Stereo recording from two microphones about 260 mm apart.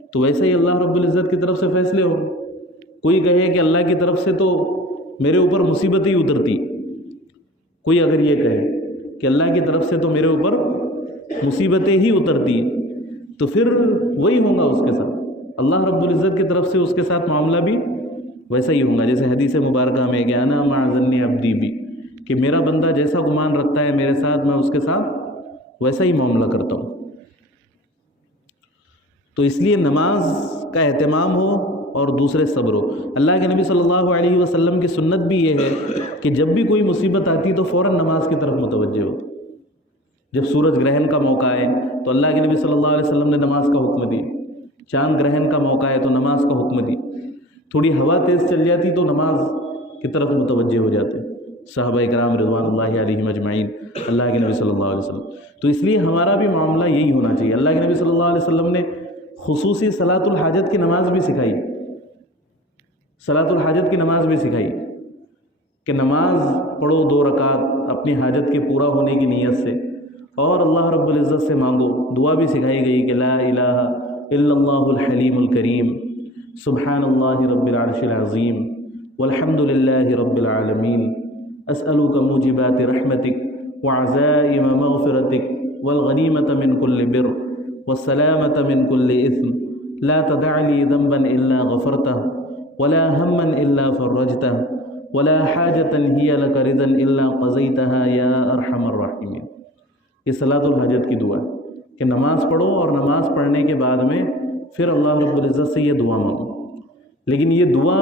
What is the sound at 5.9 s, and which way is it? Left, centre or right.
A man's voice, left.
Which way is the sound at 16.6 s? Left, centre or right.
Left.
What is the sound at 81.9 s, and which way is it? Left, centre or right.
Speech, left.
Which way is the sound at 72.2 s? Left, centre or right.
Left.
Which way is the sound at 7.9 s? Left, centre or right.
Left.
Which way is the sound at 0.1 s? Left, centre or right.
Left.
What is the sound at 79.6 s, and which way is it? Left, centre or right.
Speech, left.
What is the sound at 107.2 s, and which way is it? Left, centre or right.
Speech, left.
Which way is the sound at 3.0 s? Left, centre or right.
Left.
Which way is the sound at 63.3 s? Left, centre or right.
Left.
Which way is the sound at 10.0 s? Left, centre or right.
Left.